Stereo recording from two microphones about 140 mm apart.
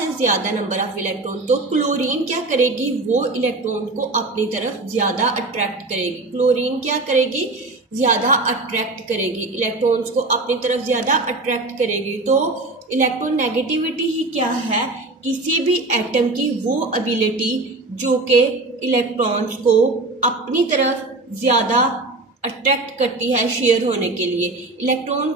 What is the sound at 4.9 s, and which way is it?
A woman's voice, 65° right (ahead or behind).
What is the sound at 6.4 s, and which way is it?
A woman's voice, 55° right (ahead or behind).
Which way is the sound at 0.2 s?
60° right (ahead or behind).